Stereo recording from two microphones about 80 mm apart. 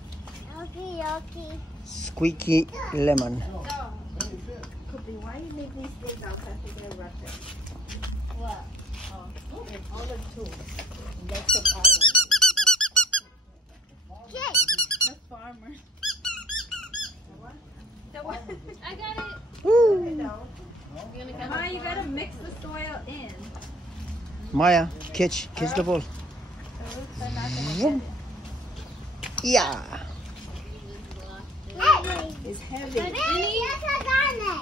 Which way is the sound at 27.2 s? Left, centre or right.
Centre.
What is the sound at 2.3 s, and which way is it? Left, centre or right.
A child's voice, left.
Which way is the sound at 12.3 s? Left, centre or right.
Centre.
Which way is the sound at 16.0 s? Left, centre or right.
Centre.